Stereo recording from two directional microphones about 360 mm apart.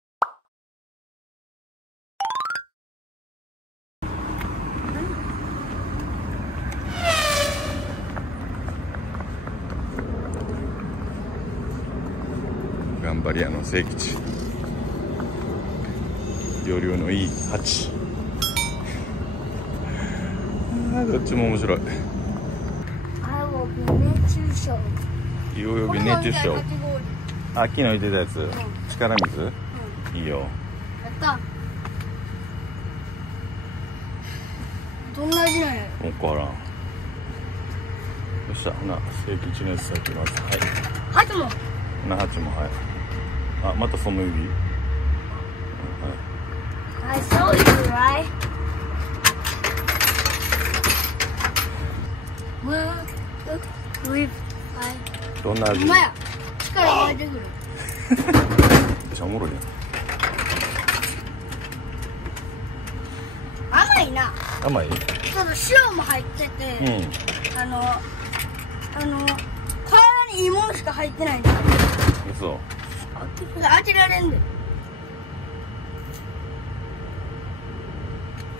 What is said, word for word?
頑張り屋の聖吉、漁量のいいハチ。どっちも面白い。I will be 熱中症。You will be 熱中症。あ、昨日言ってたやつ。力水？うん、いいよ。やった。どんな味なんやろ。分からん。よっしゃ、ほな、聖吉のやつ先きます。はい。ハチも。な、ハチも、はい。あ、またその指。はい。I saw you, right? One, two, three, five. どんな味？ほんまや。力が湧いてくる。めっちゃおもろいやん。甘いな。甘い？ちょっと塩も入ってて、うん、あのあの体にいいものしか入ってないんだ。嘘。当てられんで。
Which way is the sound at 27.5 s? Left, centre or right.
Centre.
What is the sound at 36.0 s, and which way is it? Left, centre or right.
Speech, centre.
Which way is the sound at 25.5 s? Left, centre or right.
Centre.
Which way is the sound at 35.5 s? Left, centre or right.
Right.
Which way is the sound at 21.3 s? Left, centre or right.
Centre.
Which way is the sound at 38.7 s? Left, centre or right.
Centre.